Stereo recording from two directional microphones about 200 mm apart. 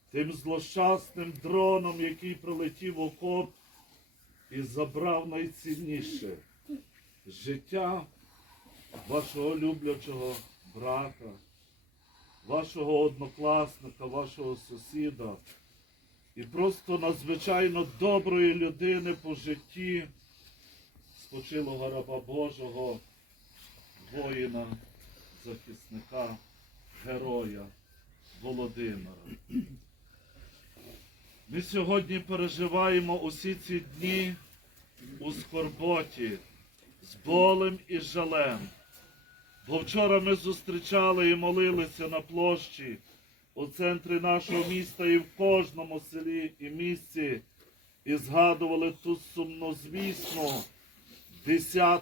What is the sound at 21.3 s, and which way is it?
A man's voice, 40° right (ahead or behind).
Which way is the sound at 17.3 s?
40° right (ahead or behind).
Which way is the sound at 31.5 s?
65° right (ahead or behind).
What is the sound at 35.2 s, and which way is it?
A man's voice, 60° right (ahead or behind).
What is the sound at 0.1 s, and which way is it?
Speech, 40° right (ahead or behind).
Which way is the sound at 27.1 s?
55° right (ahead or behind).